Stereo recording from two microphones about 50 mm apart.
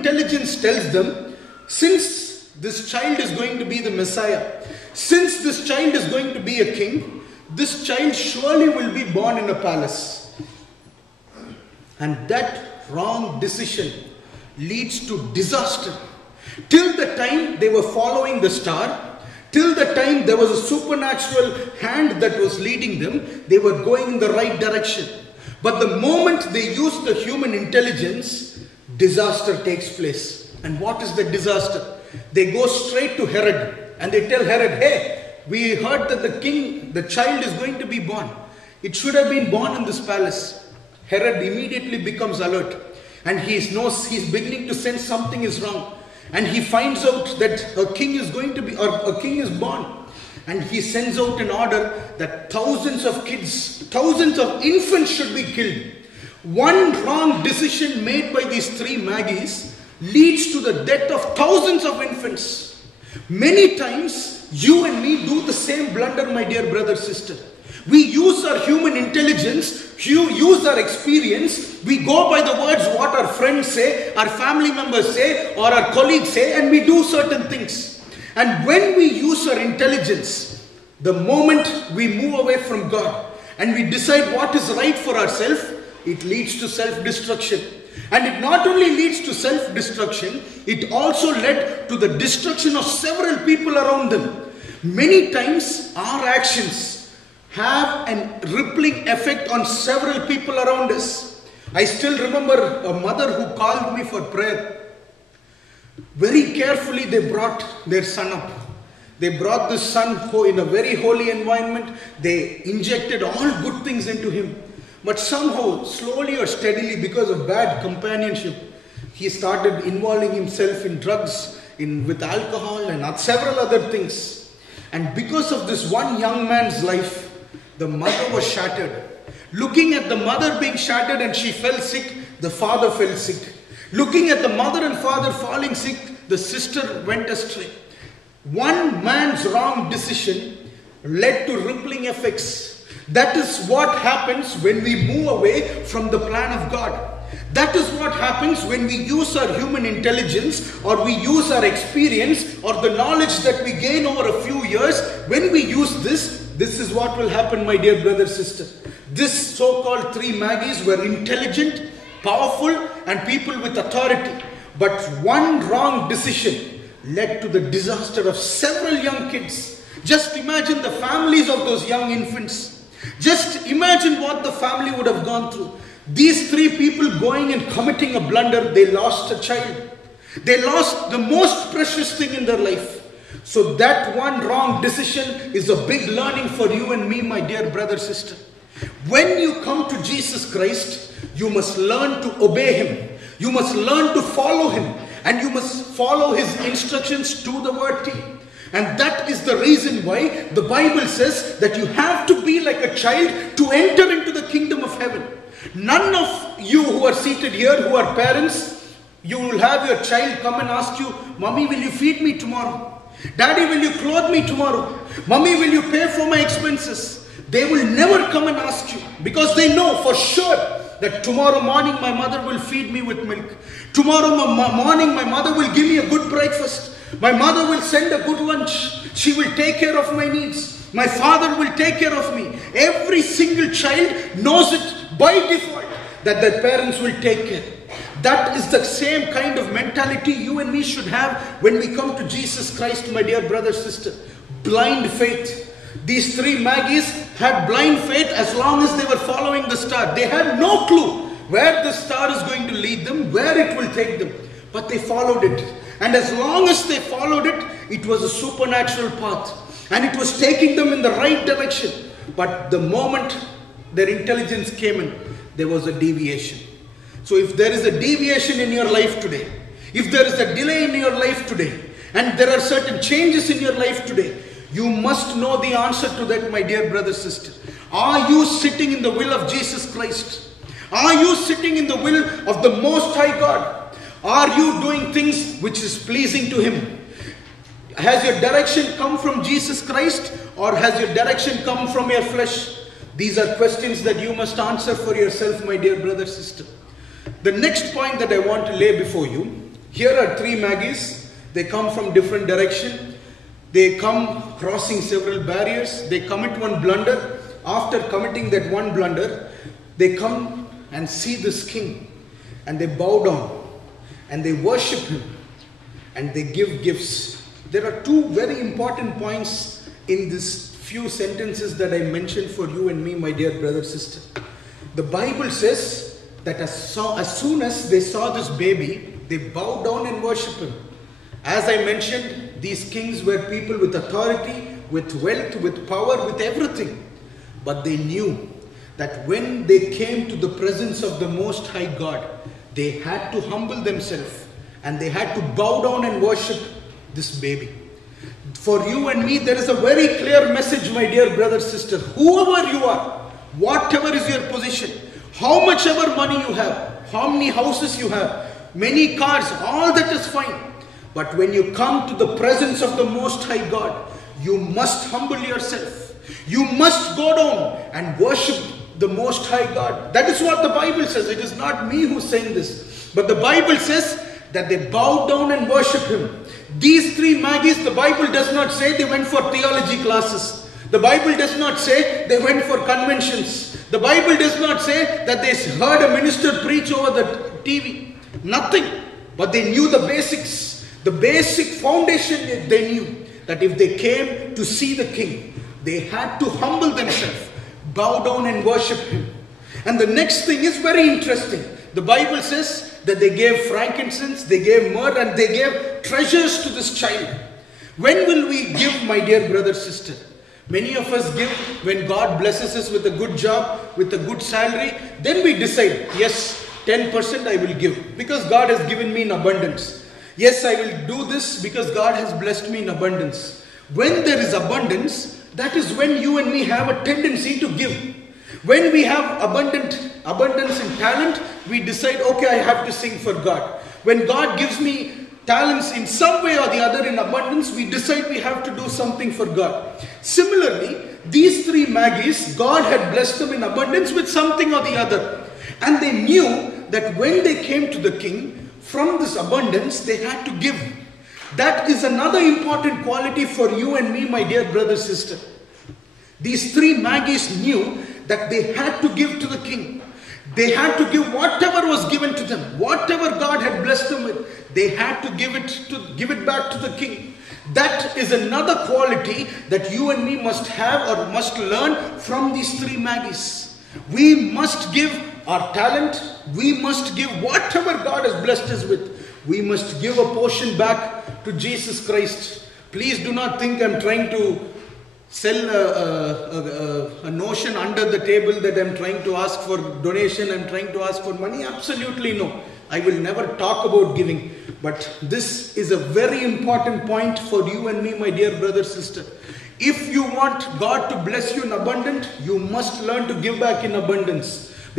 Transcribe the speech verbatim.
Intelligence tells them, since this child is going to be the Messiah, since this child is going to be a king, this child surely will be born in a palace. And that wrong decision leads to disaster. Till the time they were following the star, till the time there was a supernatural hand that was leading them, they were going in the right direction. But the moment they used the human intelligence, disaster takes place. And what is the disaster? They go straight to Herod and they tell Herod, hey, we heard that the king, the child is going to be born. It should have been born in this palace. Herod immediately becomes alert and he knows he's beginning to sense something is wrong. And he finds out that a king is going to be, or a king is born. And he sends out an order that thousands of kids, thousands of infants should be killed. One wrong decision made by these three Magis leads to the death of thousands of infants. Many times, you and me do the same blunder, my dear brother, sister. We use our human intelligence, use our experience, we go by the words what our friends say, our family members say, or our colleagues say, and we do certain things. And when we use our intelligence, the moment we move away from God and we decide what is right for ourselves, it leads to self-destruction. And it not only leads to self-destruction, it also led to the destruction of several people around them. Many times our actions have a rippling effect on several people around us. I still remember a mother who called me for prayer. Very carefully they brought their son up. They brought this son in a very holy environment. They injected all good things into him. But somehow, slowly or steadily, because of bad companionship, he started involving himself in drugs, in with alcohol and several other things. And because of this one young man's life, the mother was shattered. Looking at the mother being shattered and she fell sick, the father fell sick. Looking at the mother and father falling sick, the sister went astray. One man's wrong decision led to rippling effects. That is what happens when we move away from the plan of God. That is what happens when we use our human intelligence or we use our experience or the knowledge that we gain over a few years. When we use this, this is what will happen, my dear brother, sister. This so-called three Magis were intelligent, powerful, and people with authority. But one wrong decision led to the disaster of several young kids. Just imagine the families of those young infants. Just imagine what the family would have gone through. These three people going and committing a blunder, they lost a child. They lost the most precious thing in their life. So that one wrong decision is a big learning for you and me, my dear brother, sister. When you come to Jesus Christ, you must learn to obey Him. You must learn to follow Him. And you must follow His instructions to the word T. And that is the reason why the Bible says that you have to be like a child to enter into the kingdom of heaven. None of you who are seated here, who are parents, you will have your child come and ask you, Mommy, will you feed me tomorrow? Daddy, will you clothe me tomorrow? Mommy, will you pay for my expenses? They will never come and ask you because they know for sure that tomorrow morning my mother will feed me with milk. Tomorrow morning my mother will give me a good breakfast. My mother will send a good lunch. She will take care of my needs. My father will take care of me. Every single child knows it by default that their parents will take care. That is the same kind of mentality you and me should have when we come to Jesus Christ, my dear brother, sister. Blind faith. These three Magis had blind faith as long as they were following the star. They had no clue where the star is going to lead them, where it will take them. But they followed it. And as long as they followed it, it was a supernatural path. And it was taking them in the right direction. But the moment their intelligence came in, there was a deviation. So if there is a deviation in your life today, if there is a delay in your life today, and there are certain changes in your life today, you must know the answer to that, my dear brother, sister. Are you sitting in the will of Jesus Christ? Are you sitting in the will of the Most High God? Are you doing things which is pleasing to Him? Has your direction come from Jesus Christ, or has your direction come from your flesh? These are questions that you must answer for yourself, my dear brother, sister. The next point that I want to lay before you, here are three Maggies. They come from different direction. They come crossing several barriers. They commit one blunder. After committing that one blunder, they come and see this king, and they bow down and they worship him and they give gifts. There are two very important points in these few sentences that I mentioned for you and me, my dear brother, sister. The Bible says that as, saw, as soon as they saw this baby, they bowed down and worshiped him. As I mentioned, these kings were people with authority, with wealth, with power, with everything. But they knew that when they came to the presence of the Most High God, they had to humble themselves and they had to bow down and worship this baby. For you and me, there is a very clear message, my dear brother, sister. Whoever you are, whatever is your position, how much ever money you have, how many houses you have, many cars, all that is fine. But when you come to the presence of the Most High God, you must humble yourself. You must go down and worship the Most High God. That is what the Bible says. It is not me who is saying this. But the Bible says that they bowed down and worshiped him. These three Maggies, the Bible does not say they went for theology classes. The Bible does not say they went for conventions. The Bible does not say that they heard a minister preach over the T V. Nothing. But they knew the basics. The basic foundation they knew. That if they came to see the king, they had to humble themselves, bow down and worship him. And the next thing is very interesting. The Bible says that they gave frankincense, they gave myrrh, and they gave treasures to this child. When will we give, my dear brother, sister? Many of us give when God blesses us with a good job, with a good salary. Then we decide, yes, ten percent I will give because God has given me in abundance. Yes, I will do this because God has blessed me in abundance. When there is abundance, that is when you and me have a tendency to give. When we have abundant abundance in talent, we decide, okay, I have to sing for God. When God gives me talents in some way or the other in abundance, we decide we have to do something for God. Similarly, these three Maggies, God had blessed them in abundance with something or the other. And they knew that when they came to the king, from this abundance, they had to give. That is another important quality for you and me, my dear brother, sister. These three Maggies knew that they had to give to the king. They had to give whatever was given to them, whatever God had blessed them with. They had to give it to give it back to the king. That is another quality that you and me must have or must learn from these three Maggies. We must give our talent. We must give whatever God has blessed us with. We must give a portion back to Jesus Christ. Please do not think I'm trying to sell a, a, a, a notion under the table that I'm trying to ask for donation, I'm trying to ask for money. Absolutely no. I will never talk about giving. But this is a very important point for you and me, my dear brother, sister. If you want God to bless you in abundance, you must learn to give back in abundance.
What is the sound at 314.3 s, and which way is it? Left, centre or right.
A man's voice, centre.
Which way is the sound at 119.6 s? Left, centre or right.
Centre.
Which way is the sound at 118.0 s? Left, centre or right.
Centre.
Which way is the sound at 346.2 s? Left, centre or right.
Centre.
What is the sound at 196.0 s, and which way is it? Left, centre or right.
A man's voice, centre.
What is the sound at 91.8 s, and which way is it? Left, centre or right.
Speech, centre.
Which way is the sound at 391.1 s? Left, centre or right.
Centre.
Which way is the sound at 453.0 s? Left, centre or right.
Centre.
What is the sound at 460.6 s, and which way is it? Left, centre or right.
A man's voice, centre.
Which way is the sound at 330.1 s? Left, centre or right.
Centre.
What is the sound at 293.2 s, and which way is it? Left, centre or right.
A man's voice, centre.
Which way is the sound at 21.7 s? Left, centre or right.
Centre.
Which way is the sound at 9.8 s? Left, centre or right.
Centre.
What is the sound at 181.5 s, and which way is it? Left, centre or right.
Speech, centre.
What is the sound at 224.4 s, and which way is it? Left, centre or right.
A man's voice, centre.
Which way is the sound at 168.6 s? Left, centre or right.
Centre.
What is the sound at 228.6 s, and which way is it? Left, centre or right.
A man's voice, centre.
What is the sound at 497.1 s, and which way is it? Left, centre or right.
A man's voice, centre.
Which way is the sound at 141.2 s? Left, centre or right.
Centre.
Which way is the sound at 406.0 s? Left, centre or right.
Centre.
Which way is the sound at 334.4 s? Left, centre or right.
Centre.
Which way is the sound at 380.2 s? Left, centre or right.
Centre.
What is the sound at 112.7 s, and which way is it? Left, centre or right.
Speech, centre.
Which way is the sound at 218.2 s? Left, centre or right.
Centre.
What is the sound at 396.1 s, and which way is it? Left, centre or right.
A man's voice, centre.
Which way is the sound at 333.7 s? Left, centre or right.
Centre.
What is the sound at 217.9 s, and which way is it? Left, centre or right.
A man's voice, centre.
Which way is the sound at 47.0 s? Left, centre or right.
Centre.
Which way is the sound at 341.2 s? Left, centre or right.
Centre.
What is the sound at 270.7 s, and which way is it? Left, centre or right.
A man's voice, centre.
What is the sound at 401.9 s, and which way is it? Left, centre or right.
A man's voice, centre.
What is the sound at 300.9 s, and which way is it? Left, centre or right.
A man's voice, centre.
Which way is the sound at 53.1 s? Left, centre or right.
Right.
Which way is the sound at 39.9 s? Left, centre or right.
Centre.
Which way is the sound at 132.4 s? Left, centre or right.
Centre.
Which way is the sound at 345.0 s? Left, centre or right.
Centre.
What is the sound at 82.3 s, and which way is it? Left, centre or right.
A man's voice, centre.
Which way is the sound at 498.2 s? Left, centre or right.
Centre.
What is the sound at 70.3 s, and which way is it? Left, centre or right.
A man's voice, centre.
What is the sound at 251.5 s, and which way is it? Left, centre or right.
A man's voice, centre.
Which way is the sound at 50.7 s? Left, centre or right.
Centre.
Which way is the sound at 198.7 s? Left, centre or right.
Centre.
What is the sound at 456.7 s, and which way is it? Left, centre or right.
A man's voice, centre.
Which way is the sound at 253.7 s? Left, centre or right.
Centre.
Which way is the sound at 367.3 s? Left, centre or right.
Centre.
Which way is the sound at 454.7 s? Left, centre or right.
Centre.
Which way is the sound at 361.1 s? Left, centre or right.
Centre.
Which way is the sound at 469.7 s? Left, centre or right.
Centre.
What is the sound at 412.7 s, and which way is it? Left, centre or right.
A man's voice, centre.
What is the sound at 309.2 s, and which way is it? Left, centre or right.
A man's voice, centre.